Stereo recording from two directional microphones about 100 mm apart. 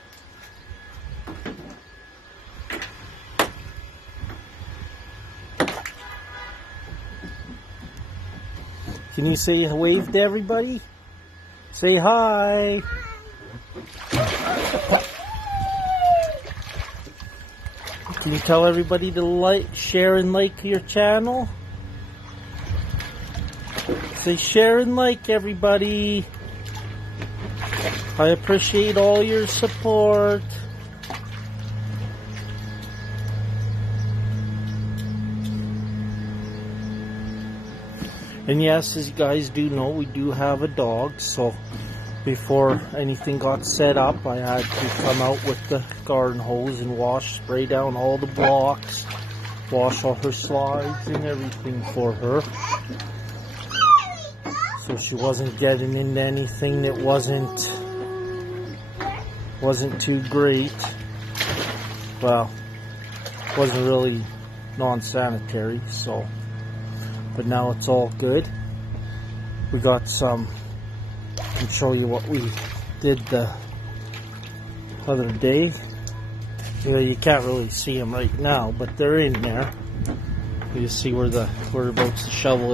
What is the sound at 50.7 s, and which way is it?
Speech, centre (ahead or behind).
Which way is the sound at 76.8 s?
25° left (ahead or behind).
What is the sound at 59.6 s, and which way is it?
Speech, 25° left (ahead or behind).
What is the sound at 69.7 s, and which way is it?
Speech, 30° left (ahead or behind).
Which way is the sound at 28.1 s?
20° left (ahead or behind).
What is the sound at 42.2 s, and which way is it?
Speech, 30° left (ahead or behind).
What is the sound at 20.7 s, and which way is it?
Speech, 20° left (ahead or behind).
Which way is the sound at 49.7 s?
25° left (ahead or behind).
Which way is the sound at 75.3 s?
25° left (ahead or behind).